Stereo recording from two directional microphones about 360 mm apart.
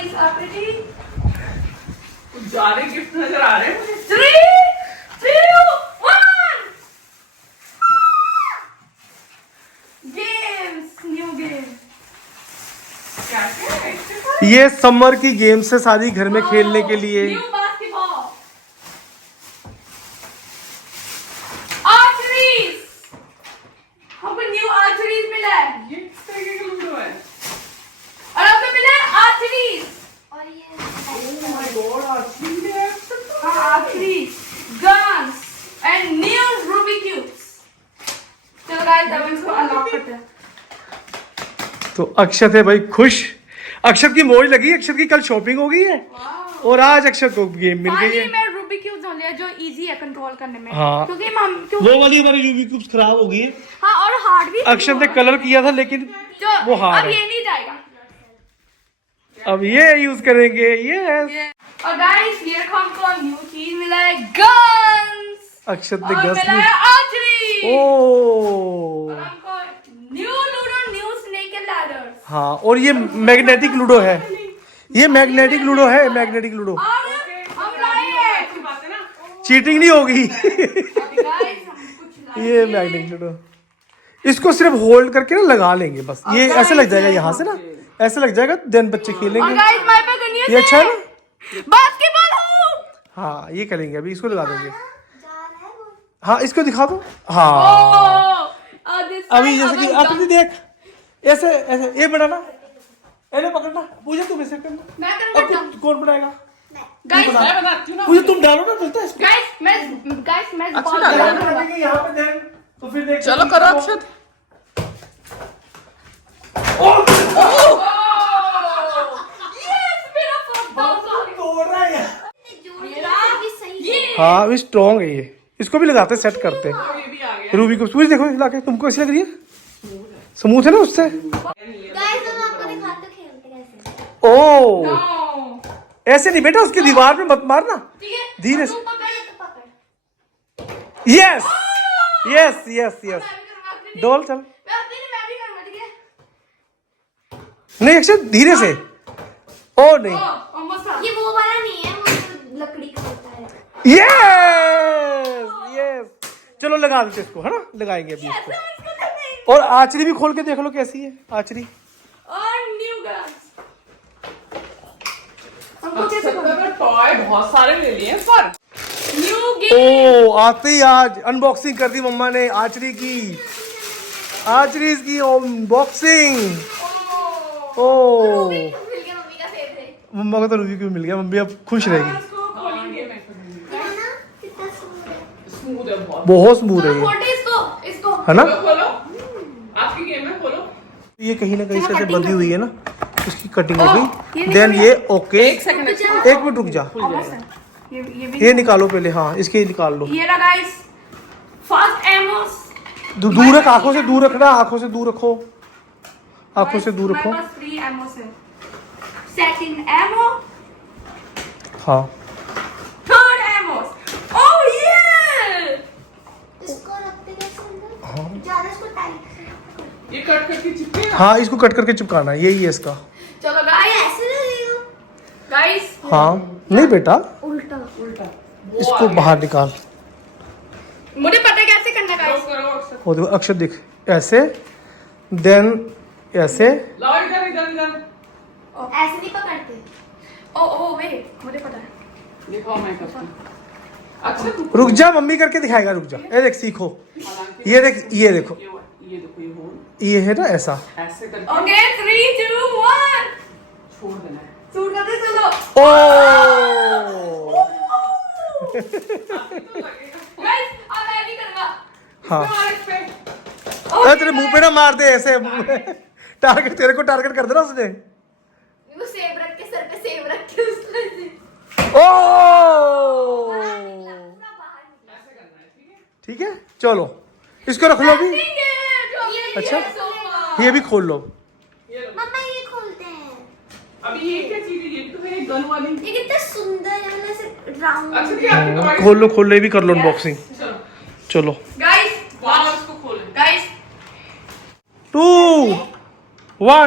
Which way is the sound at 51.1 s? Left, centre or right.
Centre.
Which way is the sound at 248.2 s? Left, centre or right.
Centre.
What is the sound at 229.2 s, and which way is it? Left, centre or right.
Speech, centre.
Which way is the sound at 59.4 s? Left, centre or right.
Centre.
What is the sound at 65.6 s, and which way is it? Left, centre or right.
Speech, centre.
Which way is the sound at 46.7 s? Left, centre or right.
Centre.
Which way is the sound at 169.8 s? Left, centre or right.
Centre.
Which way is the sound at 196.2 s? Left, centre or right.
Centre.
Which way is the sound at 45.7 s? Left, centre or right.
Centre.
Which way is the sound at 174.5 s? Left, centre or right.
Centre.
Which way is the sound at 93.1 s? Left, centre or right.
Centre.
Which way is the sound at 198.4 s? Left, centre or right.
Centre.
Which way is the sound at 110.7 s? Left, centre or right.
Centre.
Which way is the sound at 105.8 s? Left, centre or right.
Left.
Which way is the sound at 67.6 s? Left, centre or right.
Centre.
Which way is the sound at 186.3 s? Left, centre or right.
Centre.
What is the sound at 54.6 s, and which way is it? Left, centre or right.
Speech, centre.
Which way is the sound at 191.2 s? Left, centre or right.
Centre.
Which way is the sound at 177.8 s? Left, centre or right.
Centre.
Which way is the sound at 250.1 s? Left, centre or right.
Centre.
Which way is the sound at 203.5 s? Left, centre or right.
Centre.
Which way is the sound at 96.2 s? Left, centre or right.
Centre.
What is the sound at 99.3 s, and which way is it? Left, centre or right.
Speech, centre.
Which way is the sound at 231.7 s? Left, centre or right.
Centre.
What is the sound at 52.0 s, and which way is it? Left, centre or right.
A man's voice, centre.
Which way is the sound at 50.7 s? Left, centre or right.
Centre.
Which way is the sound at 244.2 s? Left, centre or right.
Centre.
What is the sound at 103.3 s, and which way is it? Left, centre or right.
Speech, centre.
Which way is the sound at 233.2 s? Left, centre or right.
Centre.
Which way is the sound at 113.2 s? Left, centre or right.
Centre.